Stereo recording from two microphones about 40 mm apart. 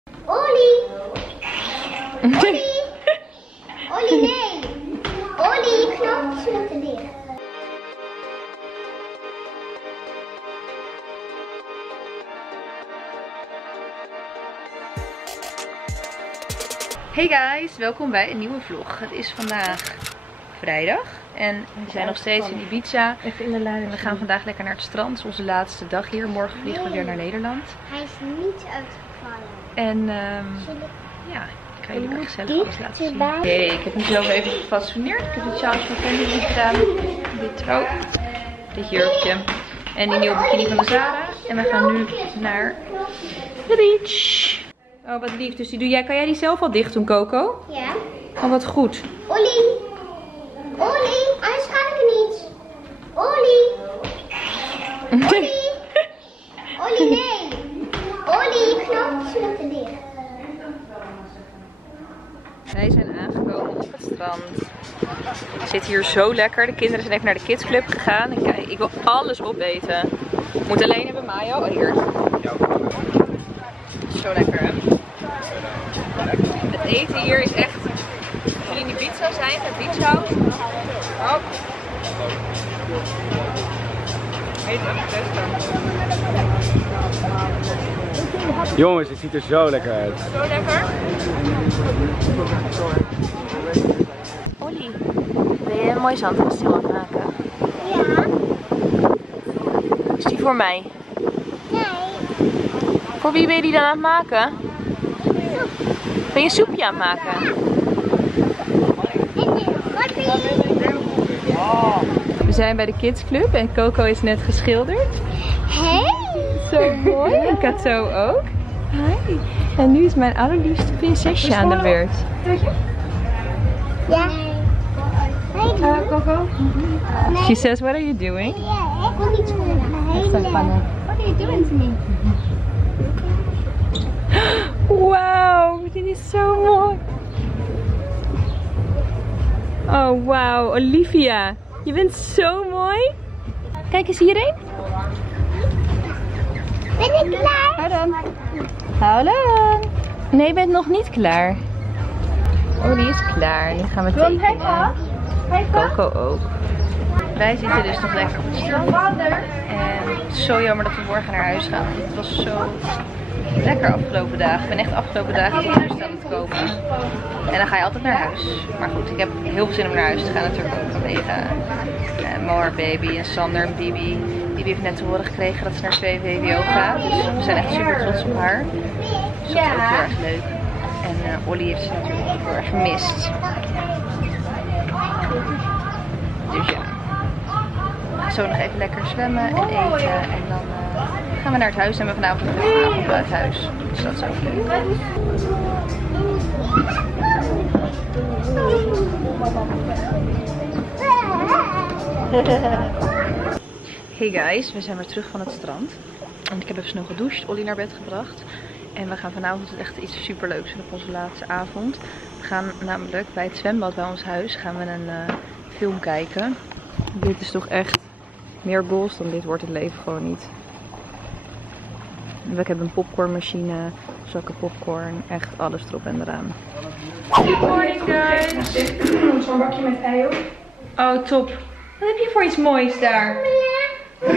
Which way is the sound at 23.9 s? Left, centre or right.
Right.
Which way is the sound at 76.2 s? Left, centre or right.
Right.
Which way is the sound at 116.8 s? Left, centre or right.
Right.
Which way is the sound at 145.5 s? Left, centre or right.
Right.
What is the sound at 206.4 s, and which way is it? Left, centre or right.
Speech, right.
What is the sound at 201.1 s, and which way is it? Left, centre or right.
Music, right.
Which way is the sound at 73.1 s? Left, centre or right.
Right.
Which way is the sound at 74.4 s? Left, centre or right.
Right.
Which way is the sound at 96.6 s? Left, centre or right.
Right.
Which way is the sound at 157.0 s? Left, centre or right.
Right.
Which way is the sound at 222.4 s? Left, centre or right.
Right.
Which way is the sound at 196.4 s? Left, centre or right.
Right.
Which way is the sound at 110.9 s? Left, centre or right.
Centre.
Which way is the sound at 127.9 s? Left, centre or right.
Centre.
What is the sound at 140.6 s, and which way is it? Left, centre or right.
Speech, right.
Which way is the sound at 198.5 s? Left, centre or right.
Centre.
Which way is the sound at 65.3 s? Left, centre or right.
Centre.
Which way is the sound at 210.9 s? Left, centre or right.
Right.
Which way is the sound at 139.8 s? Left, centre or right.
Right.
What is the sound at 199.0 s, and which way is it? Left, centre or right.
Speech, right.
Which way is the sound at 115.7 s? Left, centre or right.
Right.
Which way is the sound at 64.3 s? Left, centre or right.
Centre.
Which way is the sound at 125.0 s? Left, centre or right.
Right.